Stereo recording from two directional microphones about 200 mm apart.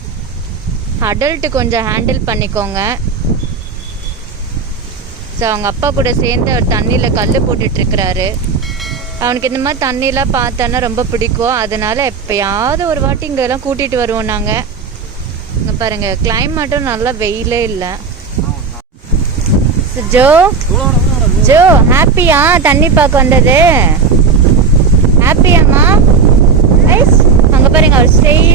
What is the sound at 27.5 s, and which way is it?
Speech, 10° right (ahead or behind).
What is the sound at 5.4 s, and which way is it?
Speech, 15° right (ahead or behind).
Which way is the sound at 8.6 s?
Centre (ahead or behind).